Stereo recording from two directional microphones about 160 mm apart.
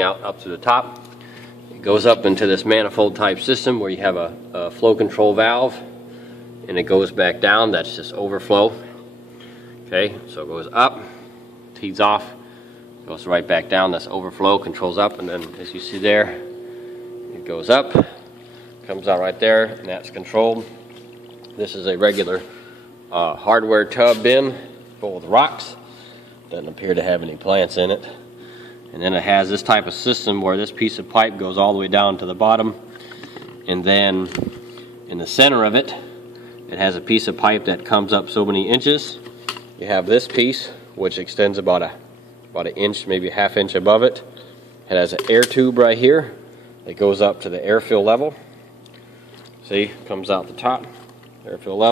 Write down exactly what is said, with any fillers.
out up to the top. It goes up into this manifold type system where you have a, a flow control valve, and it goes back down. That's just overflow. Okay, so it goes up, tees off, goes right back down. That's overflow, controls up, and then as you see there, it goes up, comes out right there, and that's controlled. This is a regular uh, hardware tub bin full of rocks. Doesn't appear to have any plants in it. And then it has this type of system where this piece of pipe goes all the way down to the bottom, and then in the center of it, it has a piece of pipe that comes up so many inches. You have this piece which extends about a about an inch, maybe a half inch above it. It has an air tube right here that goes up to the airfill level. See, comes out the top, airfill level.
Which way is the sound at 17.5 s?
5° right (ahead or behind).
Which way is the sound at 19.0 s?
20° right (ahead or behind).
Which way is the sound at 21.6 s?
25° right (ahead or behind).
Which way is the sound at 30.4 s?
20° right (ahead or behind).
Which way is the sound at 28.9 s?
20° right (ahead or behind).